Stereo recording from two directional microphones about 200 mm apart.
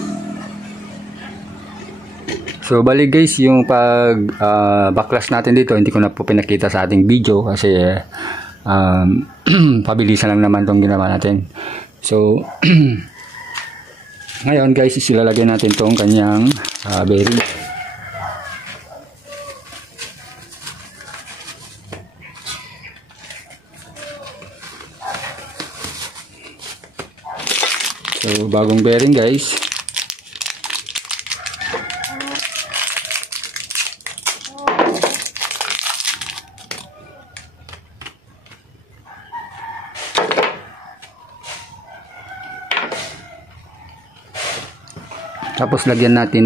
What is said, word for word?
So bali guys, yung pag uh, backlash natin dito, hindi ko na po pinakita sa ating video kasi um, pabilisan lang naman tong ginawa natin. So ngayon guys, ilalagay natin tong kanyang uh, bearing. So bagong bearing guys. Tapos lagyan natin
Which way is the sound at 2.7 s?
15° right (ahead or behind).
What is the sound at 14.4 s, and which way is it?
Speech, 45° right (ahead or behind).